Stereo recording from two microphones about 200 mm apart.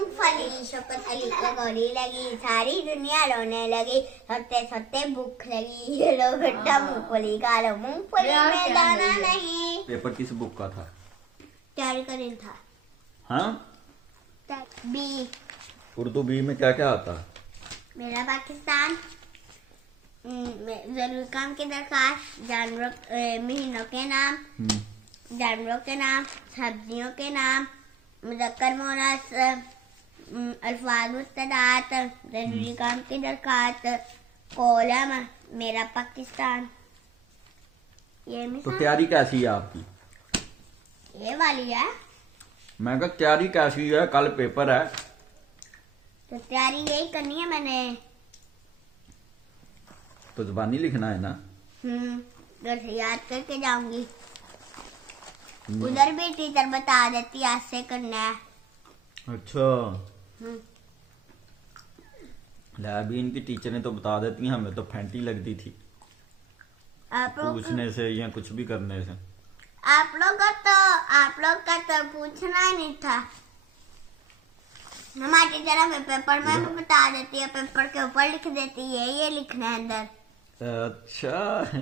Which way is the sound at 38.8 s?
10° left (ahead or behind).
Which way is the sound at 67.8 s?
10° left (ahead or behind).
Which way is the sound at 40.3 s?
25° right (ahead or behind).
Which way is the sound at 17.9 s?
15° right (ahead or behind).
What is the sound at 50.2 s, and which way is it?
Speech, 10° left (ahead or behind).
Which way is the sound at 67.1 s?
10° right (ahead or behind).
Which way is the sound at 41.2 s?
15° right (ahead or behind).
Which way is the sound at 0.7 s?
45° left (ahead or behind).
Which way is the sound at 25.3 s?
10° right (ahead or behind).